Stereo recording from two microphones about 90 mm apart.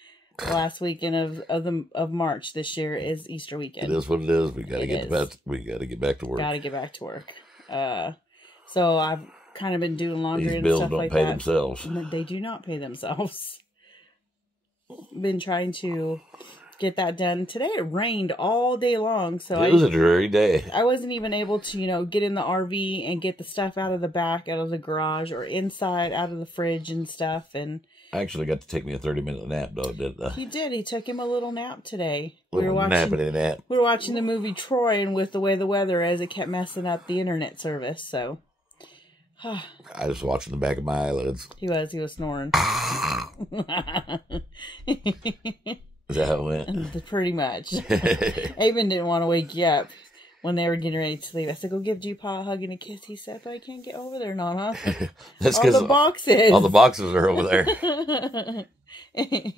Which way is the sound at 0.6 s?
60° left (ahead or behind).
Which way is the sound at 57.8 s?
50° left (ahead or behind).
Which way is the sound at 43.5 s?
60° left (ahead or behind).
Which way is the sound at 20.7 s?
65° left (ahead or behind).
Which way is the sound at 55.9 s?
55° left (ahead or behind).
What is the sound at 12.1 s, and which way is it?
Speech, 70° left (ahead or behind).